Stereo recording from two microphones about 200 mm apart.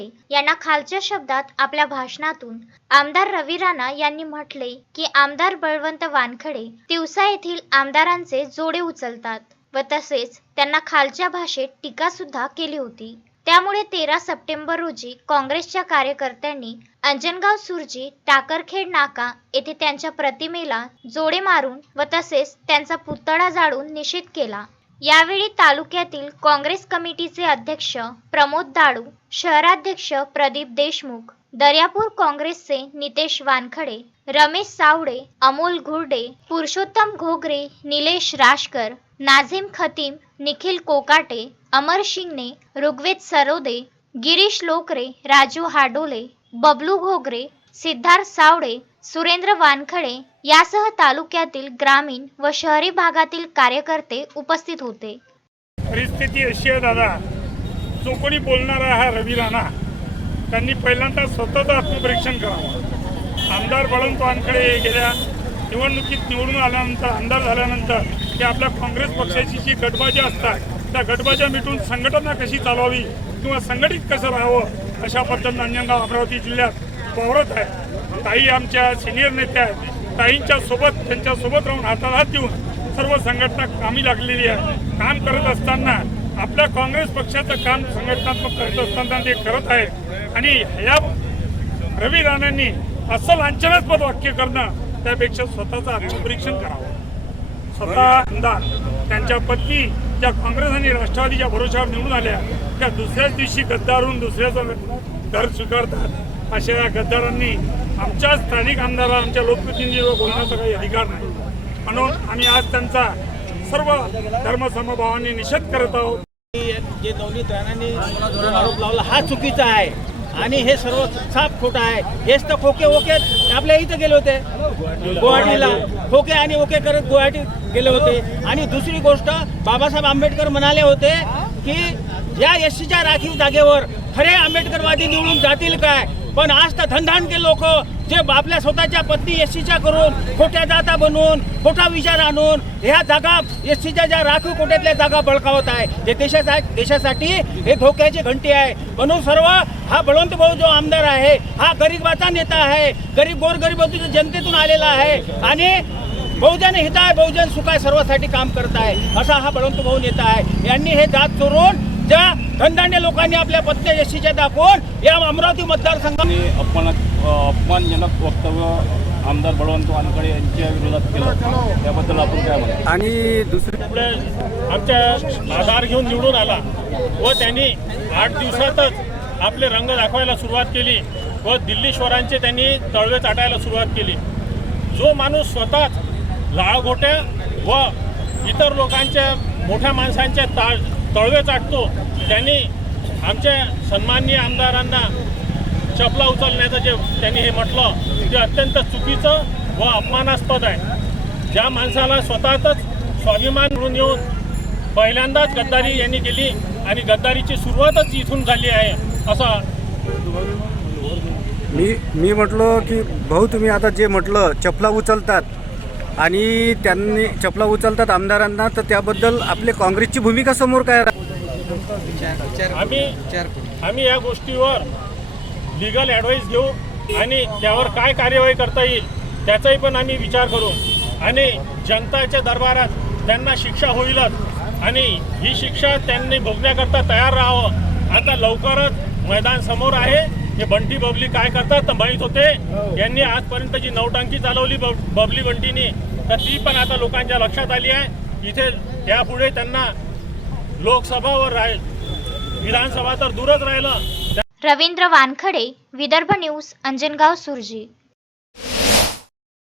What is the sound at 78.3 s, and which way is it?
Speech, 40° left (ahead or behind).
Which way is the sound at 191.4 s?
5° left (ahead or behind).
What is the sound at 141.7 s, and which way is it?
Speech, 5° left (ahead or behind).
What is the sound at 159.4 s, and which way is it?
Speech, 30° left (ahead or behind).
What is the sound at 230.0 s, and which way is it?
Speech, 5° left (ahead or behind).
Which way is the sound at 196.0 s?
45° left (ahead or behind).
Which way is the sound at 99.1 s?
5° left (ahead or behind).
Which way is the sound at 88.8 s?
40° left (ahead or behind).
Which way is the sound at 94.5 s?
40° left (ahead or behind).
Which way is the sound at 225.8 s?
45° left (ahead or behind).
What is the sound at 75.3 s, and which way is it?
Speech, 40° left (ahead or behind).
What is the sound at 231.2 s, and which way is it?
Speech, 40° left (ahead or behind).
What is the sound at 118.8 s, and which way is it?
Speech, 5° left (ahead or behind).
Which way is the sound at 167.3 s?
35° right (ahead or behind).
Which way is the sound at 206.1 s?
5° left (ahead or behind).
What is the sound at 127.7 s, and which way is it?
Speech, 40° left (ahead or behind).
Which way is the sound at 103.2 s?
40° left (ahead or behind).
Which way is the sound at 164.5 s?
30° left (ahead or behind).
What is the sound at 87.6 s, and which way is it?
Speech, centre (ahead or behind).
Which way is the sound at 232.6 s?
50° left (ahead or behind).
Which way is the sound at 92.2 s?
35° left (ahead or behind).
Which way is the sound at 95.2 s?
35° left (ahead or behind).